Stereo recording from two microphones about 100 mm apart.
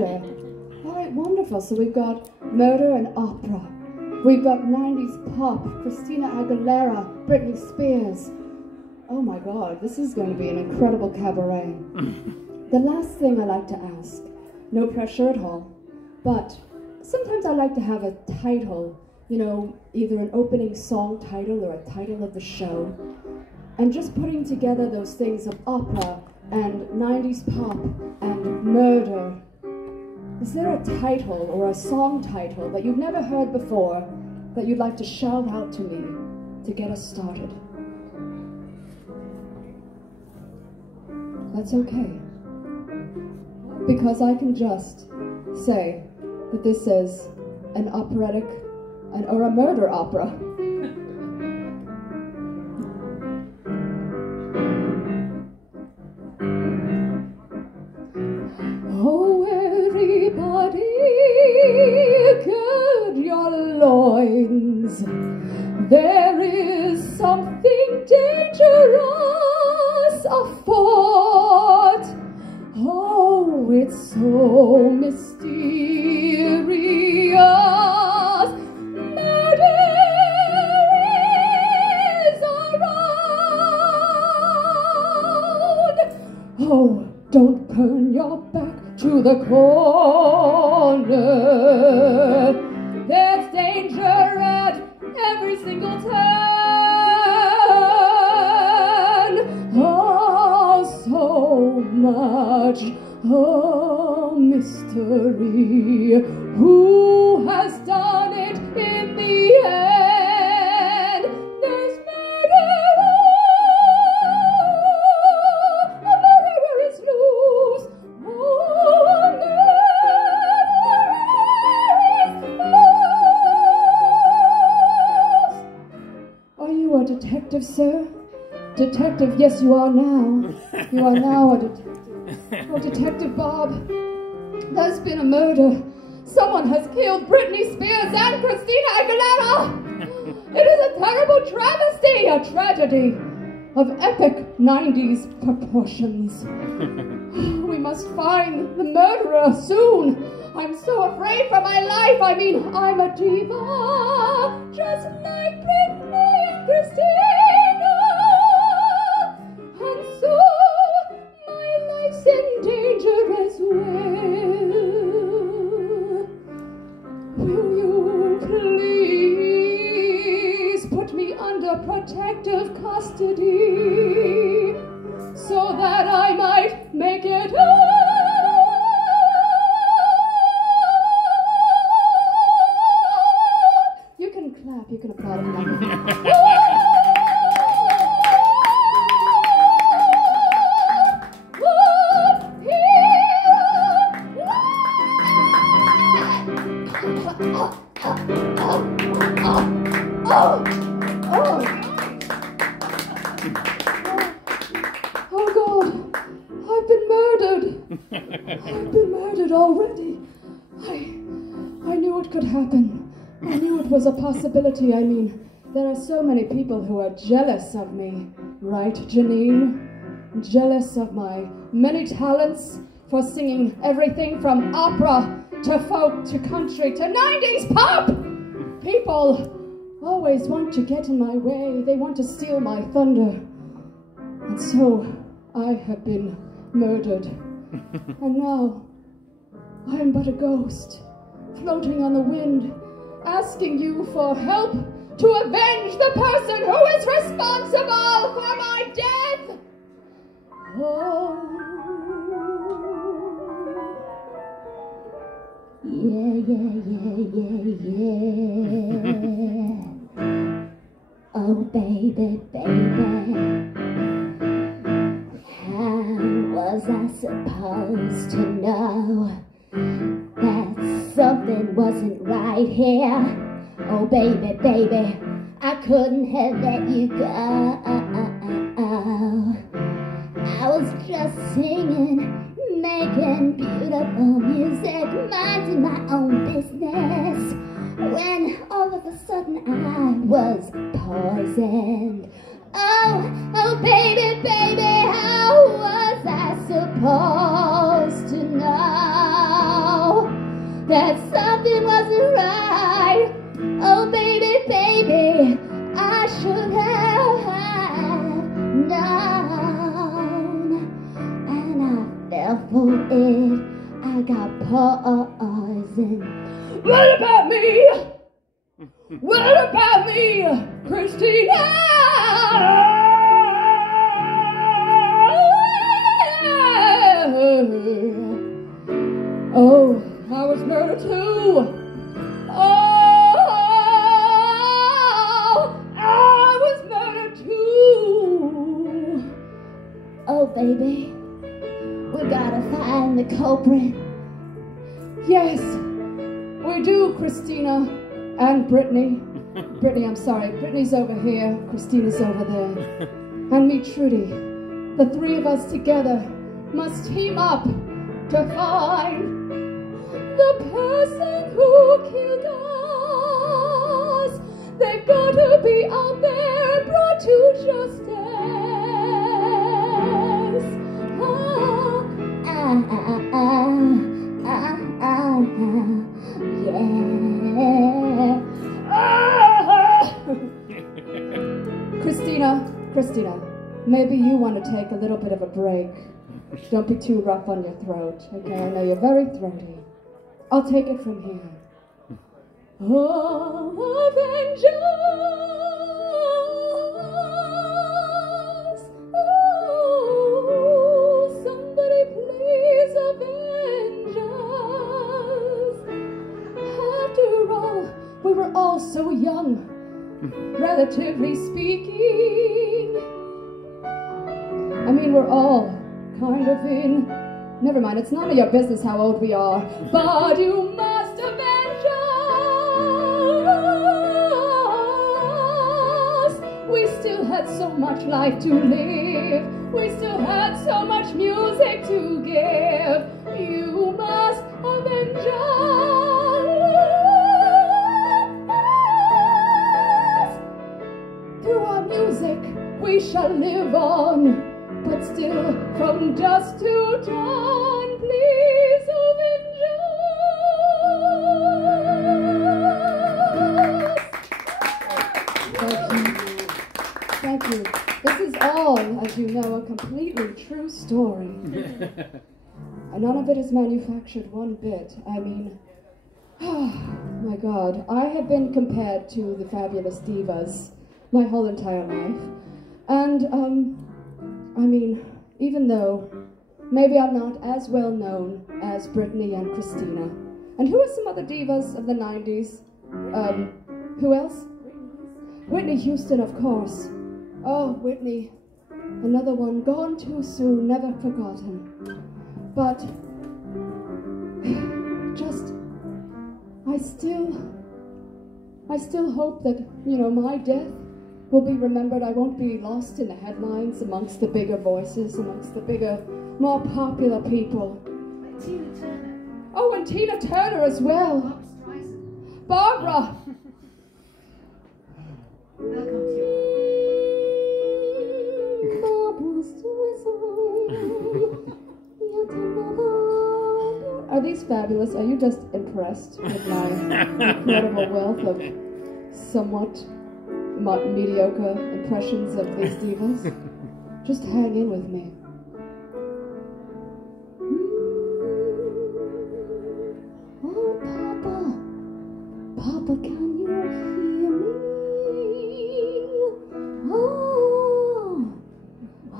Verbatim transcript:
Right, wonderful. So we've got murder and opera. We've got nineties pop, Christina Aguilera, Britney Spears. Oh my God, this is going to be an incredible cabaret. The last thing I like to ask, no pressure at all, but sometimes I like to have a title, you know, either an opening song title or a title of the show. And just putting together those things of opera and nineties pop and murder. Is there a title or a song title that you've never heard before that you'd like to shout out to me to get us started? That's okay. Because I can just say that this is an operatic an, or a murder opera. Oh, everybody, gird your loins. There is something dangerous afoot. Oh, it's so mysterious. Murder is around. Oh, don't turn your back to the corner. There's danger at every single turn. Oh, so much oh, mystery. Who has done it in the end? There's murder. A murderer is loose. Oh, a murderer is loose. Are you a detective, sir? Detective, yes, you are now. You are now a detective. Oh, Detective Bob, there's been a murder. Someone has killed Britney Spears and Christina Aguilera. It is a terrible travesty, a tragedy of epic nineties proportions. We must find the murderer soon. I'm so afraid for my life. I mean, I'm a diva, just like Britney and Christina. And so my life's in danger as well. Will you please put me under protective custody so that I might make it up? You can clap, you can applaud if you like. Was a possibility. I mean, there are so many people who are jealous of me, right, Janine? Jealous of my many talents for singing everything from opera to folk to country to nineties pop. People always want to get in my way. They want to steal my thunder. And so I have been murdered. And now I am but a ghost floating on the wind, asking you for help to avenge the person who is responsible for my death. Oh, yeah, yeah, yeah, yeah, yeah. Oh, baby, baby, how was I supposed to know that something wasn't right here? Oh, baby, baby, I couldn't have let you go. I was just singing, making beautiful music, minding my own business, when all of a sudden I was poisoned. Oh, oh baby, baby, how was I supposed to know that something wasn't right? Oh baby, baby, I should have known. And I fell for it, I got poison. What about me? What about me, Christina? Oh, I was murdered too. Oh, I was murdered too. Oh, baby, we gotta find the culprit. Yes, we do, Christina and Brittany. Brittany, I'm sorry. Brittany's over here. Christina's over there. And me, Trudy. The three of us together must team up to find the person who killed us. They've got to be out there and brought to justice. Oh, ah, ah, ah, ah, ah, yeah. Ah. Christina, Christina, maybe you want to take a little bit of a break. Don't be too rough on your throat, okay? I know you're very throaty. I'll take it from here. Oh, vengeance! Oh, somebody please avenge us. After all, we were all so young, relatively speaking. I mean, we're all kind of in... Never mind, it's none of your business how old we are. But you must avenge us. We still had so much life to live. We still had so much music to give. You must avenge us. Through our music we shall live on. But still, from dusk to dawn, please avenge us. Thank you. Thank you. This is all, as you know, a completely true story. And none of it is manufactured one bit. I mean, oh my God, I have been compared to the Fabulous Divas my whole entire life. And, um... I mean, even though maybe I'm not as well known as Brittany and Christina. And who are some other divas of the nineties? Um, who else? Whitney Houston, of course. Oh, Whitney. Another one, gone too soon, never forgotten. But, just, I still, I still hope that, you know, my death will be remembered. I won't be lost in the headlines amongst the bigger voices, amongst the bigger, more popular people. Like Tina Turner. Oh, and Tina Turner as well. Barbara. Welcome to you. Are these fabulous? Are you just impressed with my incredible wealth of somewhat mediocre impressions of these divas? Just hang in with me. Oh, Papa, Papa, can you hear me? Oh.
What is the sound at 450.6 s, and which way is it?
Music, 50° right (ahead or behind).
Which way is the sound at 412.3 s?
50° right (ahead or behind).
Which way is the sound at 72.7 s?
50° right (ahead or behind).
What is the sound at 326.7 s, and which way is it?
Music, 50° right (ahead or behind).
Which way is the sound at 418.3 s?
50° right (ahead or behind).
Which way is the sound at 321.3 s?
50° right (ahead or behind).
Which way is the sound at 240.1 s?
50° right (ahead or behind).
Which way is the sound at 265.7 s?
50° right (ahead or behind).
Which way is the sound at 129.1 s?
50° right (ahead or behind).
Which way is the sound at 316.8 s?
50° right (ahead or behind).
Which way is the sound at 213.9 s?
50° right (ahead or behind).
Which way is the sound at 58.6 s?
50° right (ahead or behind).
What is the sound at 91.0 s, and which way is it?
Music, 40° left (ahead or behind).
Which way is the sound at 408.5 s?
50° right (ahead or behind).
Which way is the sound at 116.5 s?
50° right (ahead or behind).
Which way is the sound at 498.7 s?
50° right (ahead or behind).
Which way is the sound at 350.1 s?
50° right (ahead or behind).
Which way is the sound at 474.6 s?
50° right (ahead or behind).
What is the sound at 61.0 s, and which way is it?
Humming, 50° right (ahead or behind).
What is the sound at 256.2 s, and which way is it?
Music, 45° right (ahead or behind).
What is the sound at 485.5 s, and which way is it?
A woman's voice, 50° right (ahead or behind).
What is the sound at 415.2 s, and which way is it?
Speech, 45° right (ahead or behind).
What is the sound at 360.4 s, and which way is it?
Music, 50° right (ahead or behind).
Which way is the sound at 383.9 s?
50° right (ahead or behind).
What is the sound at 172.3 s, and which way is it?
A woman's voice, 50° right (ahead or behind).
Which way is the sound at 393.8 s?
50° right (ahead or behind).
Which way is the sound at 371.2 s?
50° right (ahead or behind).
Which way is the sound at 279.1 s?
50° right (ahead or behind).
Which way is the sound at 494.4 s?
50° right (ahead or behind).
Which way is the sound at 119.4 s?
50° right (ahead or behind).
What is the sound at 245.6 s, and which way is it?
Music, 50° right (ahead or behind).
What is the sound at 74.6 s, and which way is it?
Music, 50° right (ahead or behind).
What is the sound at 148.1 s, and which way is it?
A woman's voice, 40° left (ahead or behind).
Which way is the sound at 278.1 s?
50° right (ahead or behind).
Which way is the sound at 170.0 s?
40° left (ahead or behind).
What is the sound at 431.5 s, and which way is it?
Music, 50° right (ahead or behind).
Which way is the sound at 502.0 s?
50° right (ahead or behind).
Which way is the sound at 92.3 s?
50° right (ahead or behind).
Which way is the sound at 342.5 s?
50° right (ahead or behind).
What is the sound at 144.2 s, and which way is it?
Speech, 45° right (ahead or behind).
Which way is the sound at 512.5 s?
50° right (ahead or behind).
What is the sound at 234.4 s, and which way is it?
Music, 50° right (ahead or behind).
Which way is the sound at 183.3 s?
50° right (ahead or behind).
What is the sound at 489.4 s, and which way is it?
A woman's voice, 50° right (ahead or behind).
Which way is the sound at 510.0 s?
50° right (ahead or behind).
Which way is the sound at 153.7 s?
50° right (ahead or behind).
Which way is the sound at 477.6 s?
50° right (ahead or behind).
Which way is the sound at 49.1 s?
50° right (ahead or behind).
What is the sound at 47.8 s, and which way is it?
Music, 50° right (ahead or behind).